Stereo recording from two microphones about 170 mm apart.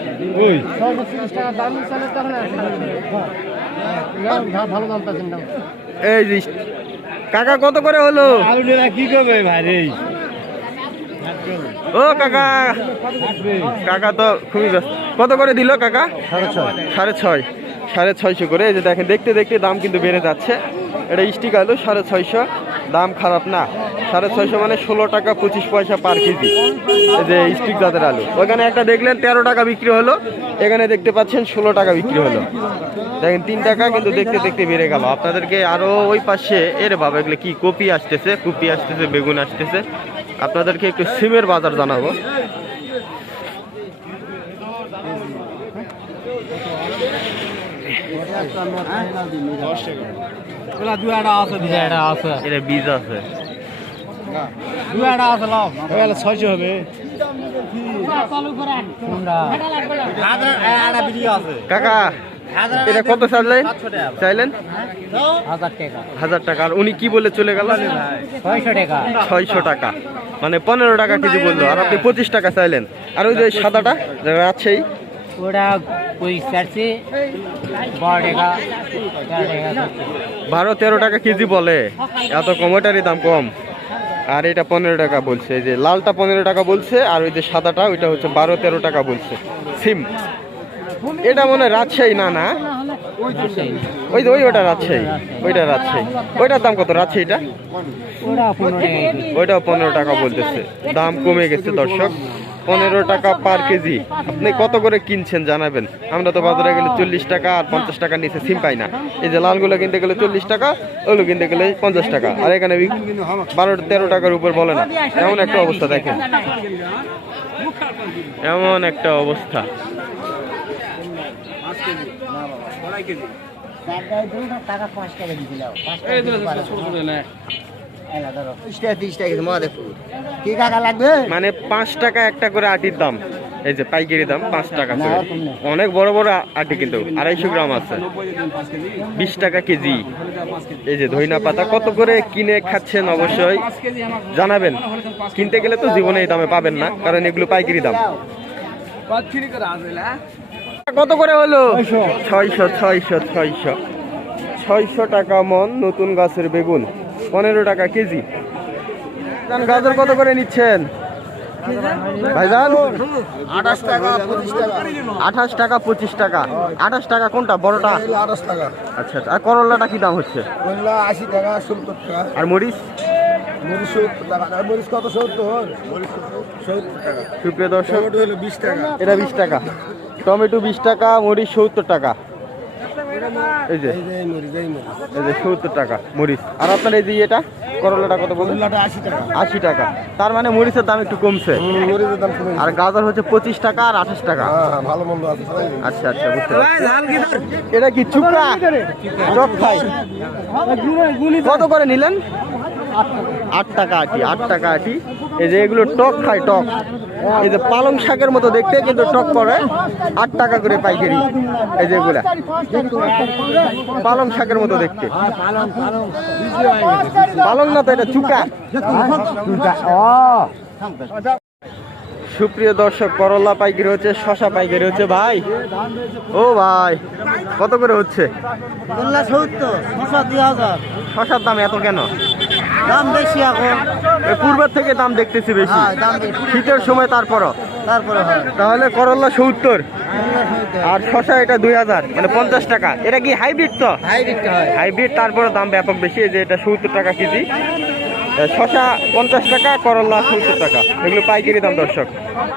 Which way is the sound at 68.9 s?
30° right (ahead or behind).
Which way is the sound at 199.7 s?
45° right (ahead or behind).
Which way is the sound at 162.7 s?
15° left (ahead or behind).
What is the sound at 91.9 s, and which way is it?
Speech, 20° right (ahead or behind).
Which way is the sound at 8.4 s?
90° right.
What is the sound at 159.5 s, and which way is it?
A man's voice, 25° right (ahead or behind).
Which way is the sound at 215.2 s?
35° left (ahead or behind).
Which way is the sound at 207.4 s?
40° right (ahead or behind).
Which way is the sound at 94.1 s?
20° right (ahead or behind).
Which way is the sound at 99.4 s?
20° right (ahead or behind).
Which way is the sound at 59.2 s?
25° right (ahead or behind).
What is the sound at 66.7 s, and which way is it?
Speech, 30° right (ahead or behind).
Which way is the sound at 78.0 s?
20° right (ahead or behind).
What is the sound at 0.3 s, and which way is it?
A man's voice, 90° right.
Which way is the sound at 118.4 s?
25° right (ahead or behind).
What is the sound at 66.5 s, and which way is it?
A man's voice, 15° right (ahead or behind).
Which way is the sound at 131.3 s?
10° right (ahead or behind).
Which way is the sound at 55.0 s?
10° right (ahead or behind).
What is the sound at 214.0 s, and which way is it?
A man's voice, 20° right (ahead or behind).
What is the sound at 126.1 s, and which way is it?
A man's voice, 90° right.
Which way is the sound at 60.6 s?
40° right (ahead or behind).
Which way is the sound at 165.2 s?
25° right (ahead or behind).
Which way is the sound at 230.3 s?
40° right (ahead or behind).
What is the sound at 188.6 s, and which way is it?
Speech, 45° right (ahead or behind).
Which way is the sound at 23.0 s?
15° right (ahead or behind).